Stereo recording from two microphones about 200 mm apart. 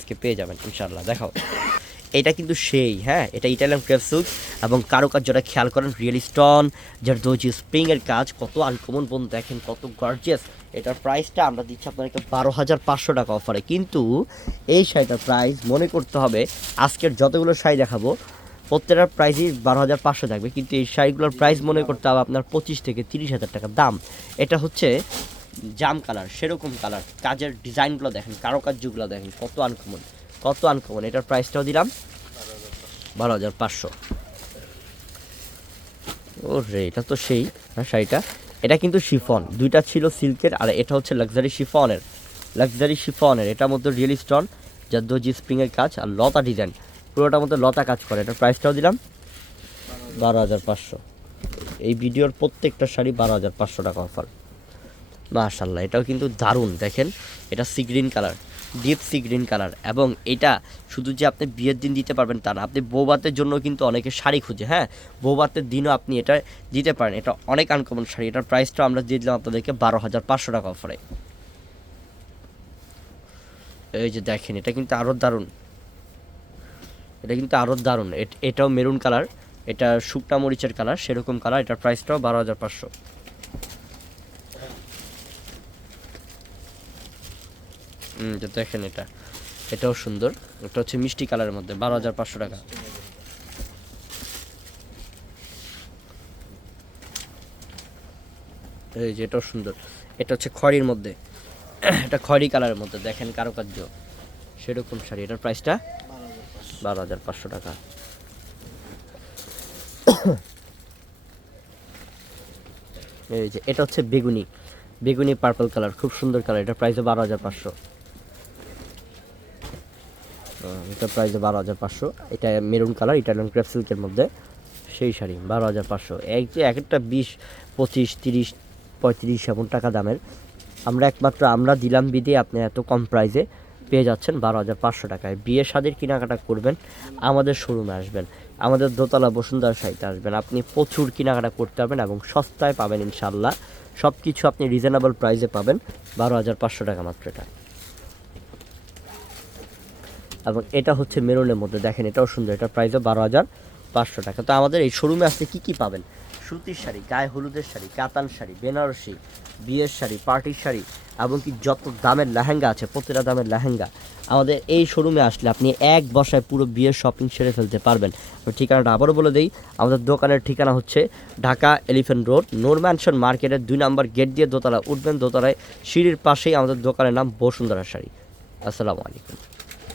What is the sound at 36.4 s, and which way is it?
Speech, centre (ahead or behind).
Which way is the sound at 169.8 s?
10° left (ahead or behind).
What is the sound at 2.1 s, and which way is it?
Speech, 5° right (ahead or behind).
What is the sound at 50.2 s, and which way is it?
Speech, 30° left (ahead or behind).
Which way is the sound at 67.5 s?
Centre (ahead or behind).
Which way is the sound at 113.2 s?
10° right (ahead or behind).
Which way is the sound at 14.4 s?
20° left (ahead or behind).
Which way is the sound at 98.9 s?
5° right (ahead or behind).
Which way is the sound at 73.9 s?
5° right (ahead or behind).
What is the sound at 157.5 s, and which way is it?
Speech, 5° right (ahead or behind).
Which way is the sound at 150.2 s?
10° right (ahead or behind).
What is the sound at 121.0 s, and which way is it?
Speech, 15° right (ahead or behind).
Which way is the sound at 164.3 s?
30° left (ahead or behind).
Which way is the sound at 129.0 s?
15° right (ahead or behind).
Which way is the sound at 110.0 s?
20° left (ahead or behind).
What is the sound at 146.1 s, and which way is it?
Speech, centre (ahead or behind).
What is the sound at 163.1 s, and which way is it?
Speech, 10° left (ahead or behind).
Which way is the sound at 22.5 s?
5° left (ahead or behind).